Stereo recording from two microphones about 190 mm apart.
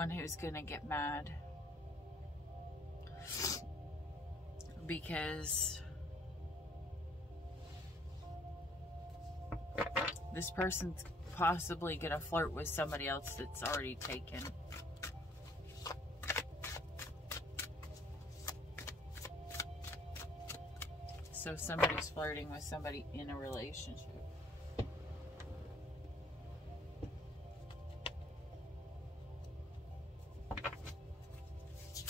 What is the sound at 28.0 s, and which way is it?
Music, 30° left (ahead or behind).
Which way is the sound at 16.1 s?
15° left (ahead or behind).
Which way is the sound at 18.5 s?
15° left (ahead or behind).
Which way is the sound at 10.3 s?
10° left (ahead or behind).